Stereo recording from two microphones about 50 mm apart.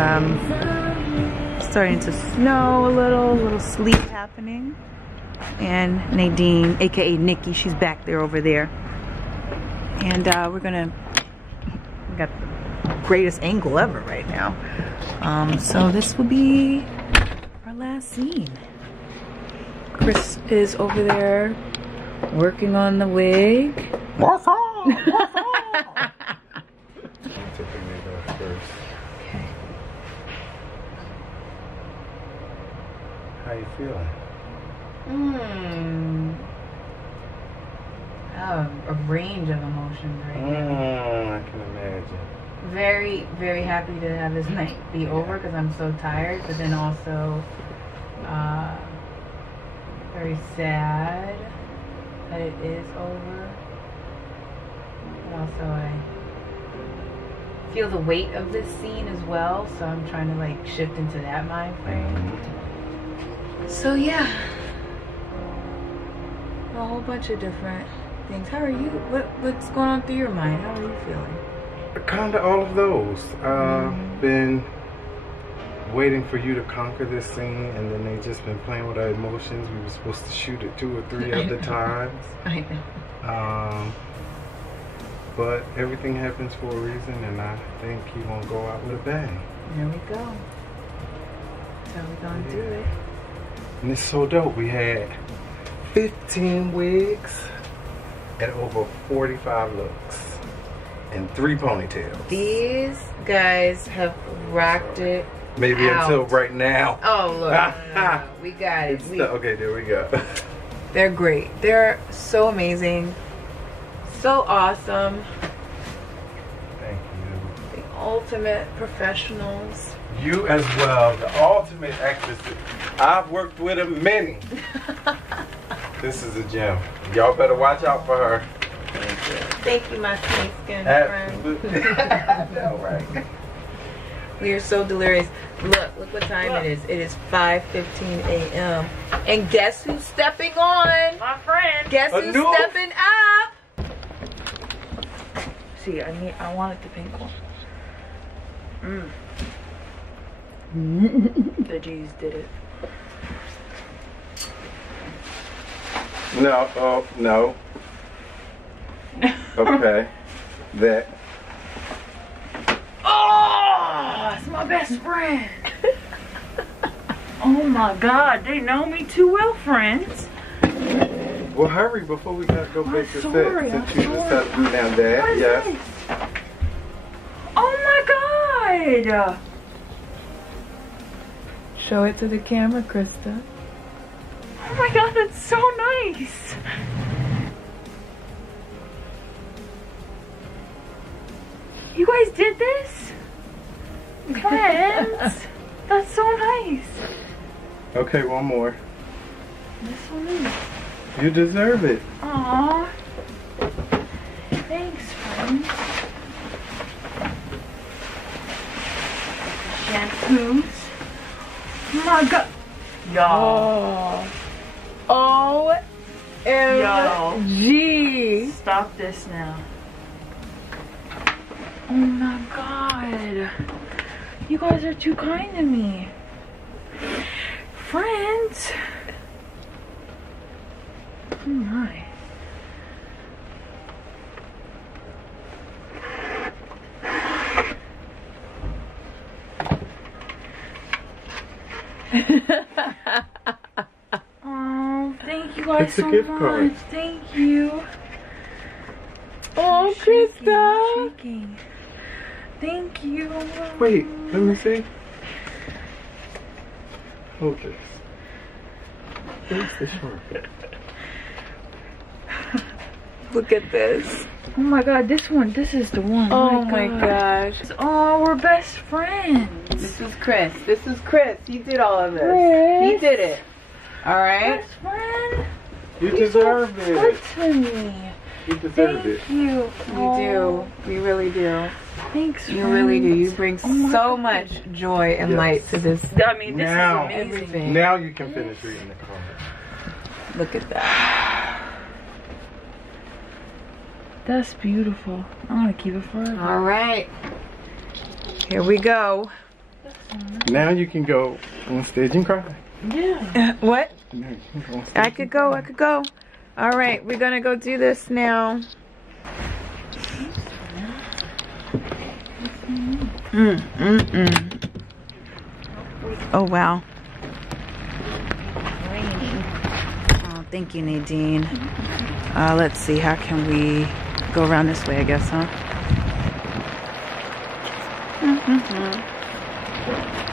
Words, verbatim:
Um, starting to snow a little, a little sleet happening. And Nadine, aka Nikki, she's back there over there. And uh, we're gonna, we got the greatest angle ever right now. Um, so this will be our last scene. Chris is over there working on the wig. What's on? What's on? Okay. How you feeling? Hmm. Oh, a range of emotions right now. Mm, I can imagine. Very, very happy to have this night be over because I'm so tired, but then also uh, very sad that it is over. But also I feel the weight of this scene as well, so I'm trying to like shift into that mind frame. So yeah, a whole bunch of different things. How are you? What What's going on through your mind? How are you feeling? Kind of all of those. Uh, mm-hmm. Been waiting for you to conquer this scene, and then they just been playing with our emotions. We were supposed to shoot it two or three other times. I know. Um, but everything happens for a reason, and I think you're gonna go out with a bang. There we go. That's how we're gonna yeah. do it. And it's so dope. We had fifteen wigs and over forty-five looks. And three ponytails. These guys have rocked it. Maybe out. Until right now. Oh look, no, no, no. We got it. We, okay, there we go. They're great. They're so amazing, so awesome. Thank you. The ultimate professionals. You as well, the ultimate actresses. I've worked with them many. This is a gem. Y'all better watch out for her. Thank you. Thank you, my snake skin friend. I know, right? We are so delirious. Look, look what time look. it is. It is five fifteen a m And guess who's stepping on? My friend. Guess who's Anouf. stepping up? See, I need. I wanted the pink one. Mm. The G's did it. No. Oh no. Okay, that. Oh, it's my best friend. Oh my God, they know me too well, friends. Well, hurry before we gotta go get your set. Since you just have to do down there, yes. Oh my God. Show it to the camera, Krista. Oh my god, that's so nice! You guys did this? Friends? That's so nice! Okay, one more. This one is. You deserve it. Aww. Thanks, friends. Shampoos. Oh my god. Y'all. Oh. O M G. Stop this now. Oh my god. You guys are too kind to me. Friends. Oh my. Oh, thank you guys so much. Card. Thank you. Oh, Krista. Shaking. Thank you. Wait, let me see. Hold this. Where's the shark? Look at this. Oh my god, this one, this is the one. Oh my, my gosh. Oh, we're best friends. This is Chris. This is Chris. He did all of this. Chris. He did it. Alright? Best friend. You You're deserve so it. Good to me. You deserve Thank it. Thank you. We oh. do. We really do. Thanks, You friends. really do. You bring oh so God. much joy and yes. light to this. I mean, this now, is amazing. Everything. Now you can finish yes. reading the comments. Look at that. That's beautiful. I'm gonna keep it forever. All right. Here we go. Now you can go on stage and cry. Yeah. Uh, what? I could go. I could go. All right. We're gonna go do this now. Mm, mm, mm. Oh wow. Oh, thank you, Nadine. Uh, let's see. How can we go around this way? I guess, huh? Mm-hmm.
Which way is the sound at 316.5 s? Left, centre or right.
Centre.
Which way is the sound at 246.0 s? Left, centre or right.
Left.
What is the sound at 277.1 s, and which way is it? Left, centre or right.
A woman's voice, centre.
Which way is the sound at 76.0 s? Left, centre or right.
Left.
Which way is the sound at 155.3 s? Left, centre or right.
Right.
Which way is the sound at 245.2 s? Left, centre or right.
Right.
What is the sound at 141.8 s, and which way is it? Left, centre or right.
A woman's voice, left.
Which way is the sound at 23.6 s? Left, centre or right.
Right.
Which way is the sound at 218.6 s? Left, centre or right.
Centre.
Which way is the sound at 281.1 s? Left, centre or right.
Centre.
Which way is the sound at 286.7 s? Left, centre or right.
Left.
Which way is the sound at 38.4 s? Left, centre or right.
Right.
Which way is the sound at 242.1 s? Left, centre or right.
Left.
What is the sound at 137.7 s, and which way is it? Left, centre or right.
Speech, right.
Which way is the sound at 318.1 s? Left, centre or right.
Right.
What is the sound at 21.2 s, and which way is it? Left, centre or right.
Speech, right.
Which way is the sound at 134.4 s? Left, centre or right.
Left.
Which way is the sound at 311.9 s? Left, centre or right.
Left.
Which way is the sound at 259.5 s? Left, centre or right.
Left.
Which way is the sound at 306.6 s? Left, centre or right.
Left.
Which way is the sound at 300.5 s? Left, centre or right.
Right.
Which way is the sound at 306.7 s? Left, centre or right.
Left.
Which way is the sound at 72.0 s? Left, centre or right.
Left.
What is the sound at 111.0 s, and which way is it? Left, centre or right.
Speech, centre.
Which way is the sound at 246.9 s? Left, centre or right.
Left.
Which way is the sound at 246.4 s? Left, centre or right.
Left.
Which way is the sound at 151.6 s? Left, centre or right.
Right.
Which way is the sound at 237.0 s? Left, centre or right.
Centre.